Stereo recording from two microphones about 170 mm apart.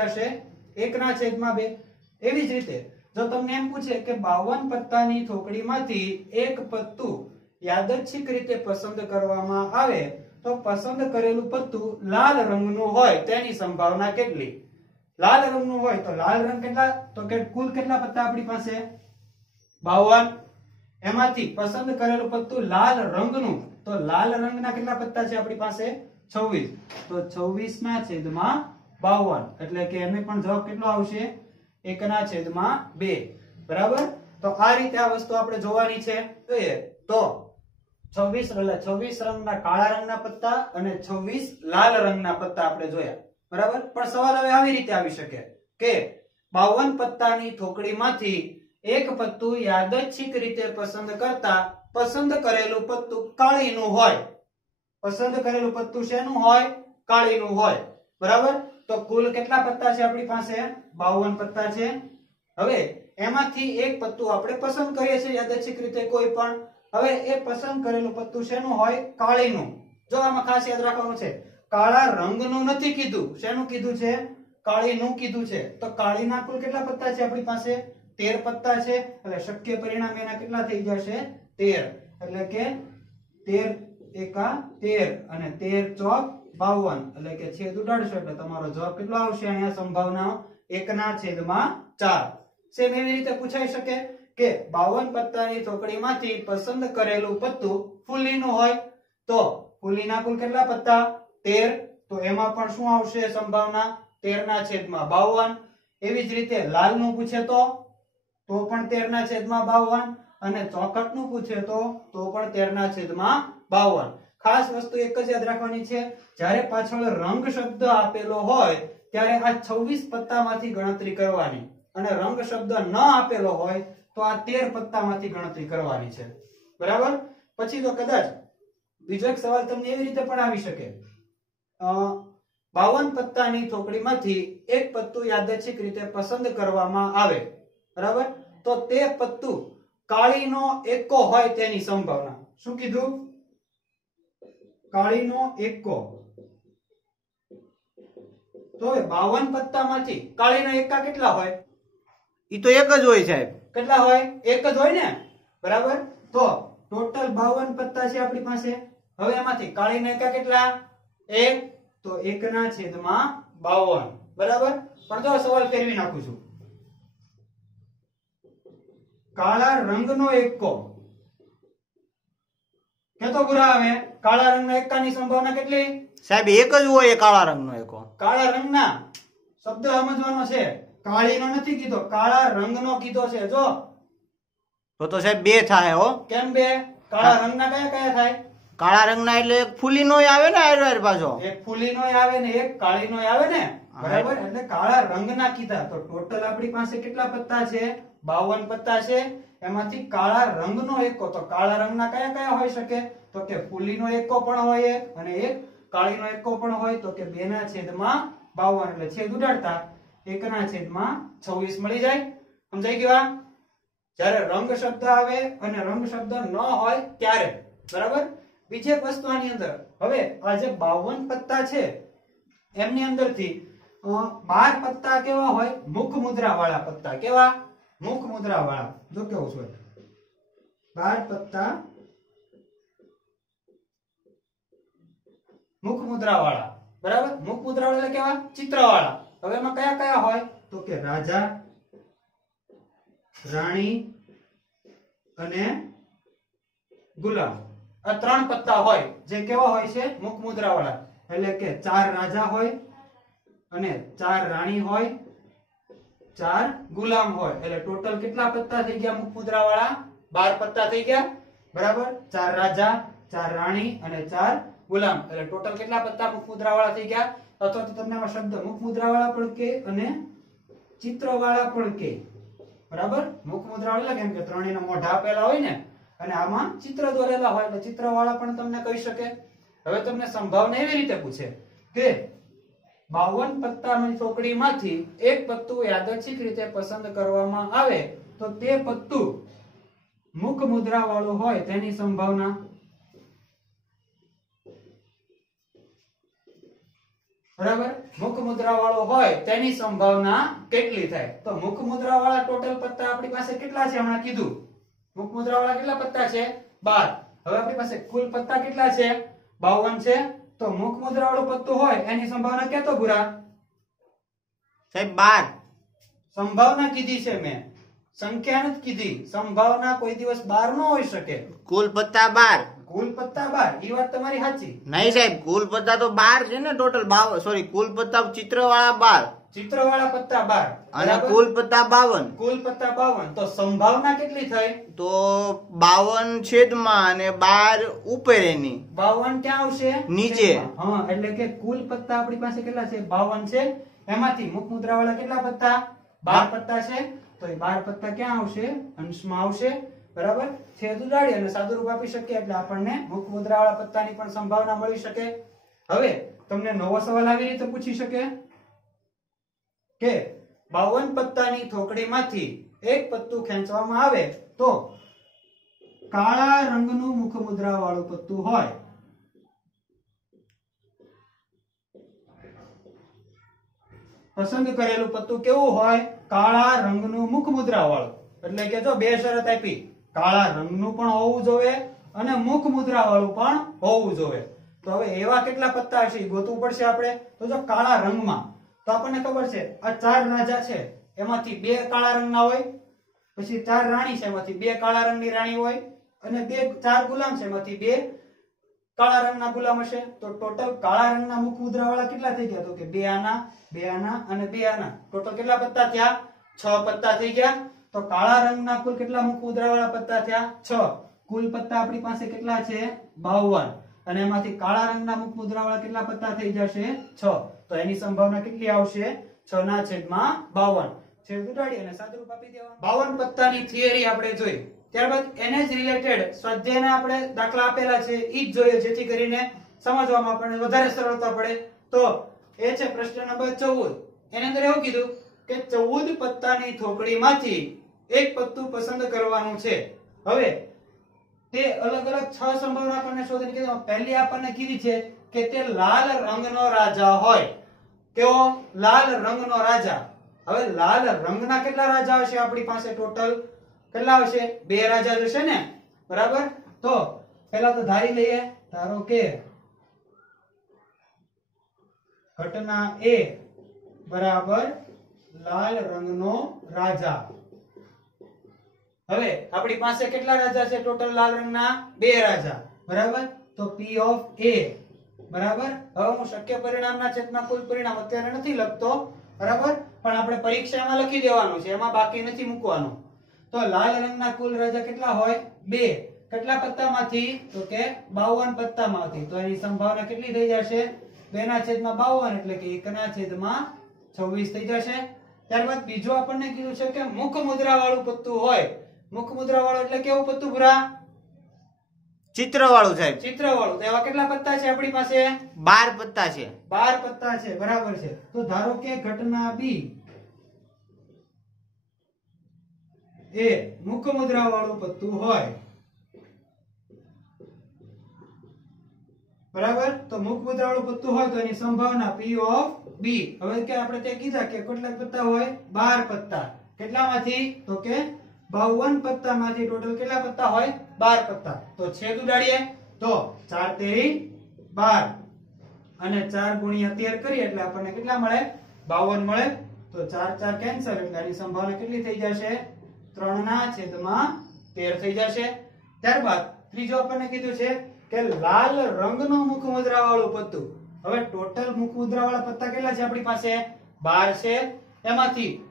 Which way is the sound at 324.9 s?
Centre (ahead or behind).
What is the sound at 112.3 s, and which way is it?
Speech, 20° left (ahead or behind).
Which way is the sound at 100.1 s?
15° left (ahead or behind).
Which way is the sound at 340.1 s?
Centre (ahead or behind).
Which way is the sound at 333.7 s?
20° left (ahead or behind).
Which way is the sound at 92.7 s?
15° left (ahead or behind).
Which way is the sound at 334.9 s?
5° right (ahead or behind).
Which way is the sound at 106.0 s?
15° left (ahead or behind).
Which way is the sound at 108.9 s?
20° left (ahead or behind).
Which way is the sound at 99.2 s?
15° left (ahead or behind).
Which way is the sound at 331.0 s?
5° right (ahead or behind).